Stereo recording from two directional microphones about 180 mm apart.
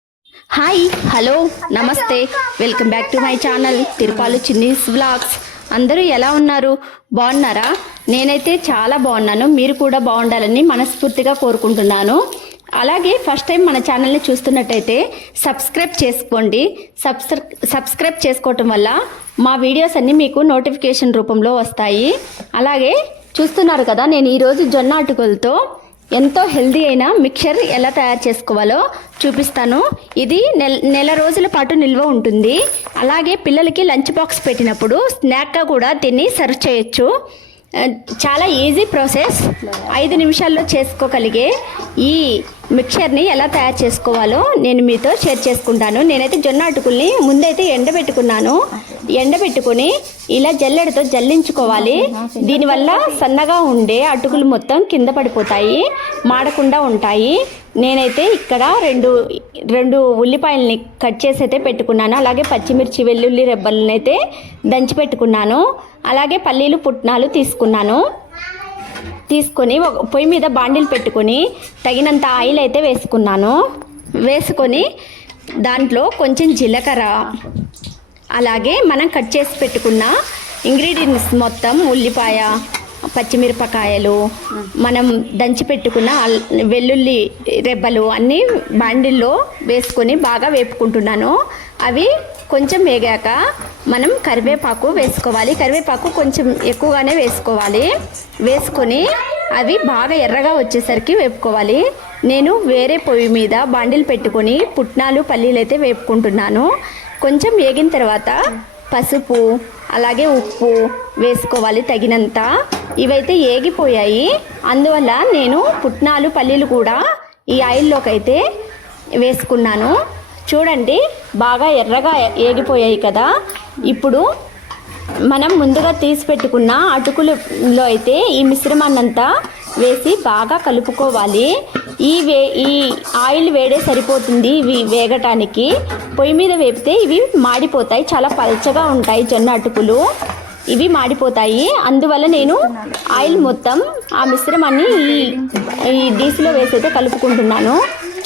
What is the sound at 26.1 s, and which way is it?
A woman's voice, 25° left (ahead or behind).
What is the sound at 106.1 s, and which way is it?
Speech, 50° left (ahead or behind).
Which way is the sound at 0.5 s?
60° left (ahead or behind).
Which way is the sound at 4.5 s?
60° left (ahead or behind).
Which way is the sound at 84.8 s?
40° left (ahead or behind).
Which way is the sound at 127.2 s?
30° left (ahead or behind).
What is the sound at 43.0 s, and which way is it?
A woman's voice, 50° left (ahead or behind).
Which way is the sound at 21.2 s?
40° left (ahead or behind).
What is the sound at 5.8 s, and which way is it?
A child's voice, 45° left (ahead or behind).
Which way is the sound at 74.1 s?
45° left (ahead or behind).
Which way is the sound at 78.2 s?
50° left (ahead or behind).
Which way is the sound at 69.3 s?
35° left (ahead or behind).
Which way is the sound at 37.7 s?
40° left (ahead or behind).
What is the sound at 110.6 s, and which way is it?
Speech, 35° left (ahead or behind).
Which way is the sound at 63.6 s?
35° left (ahead or behind).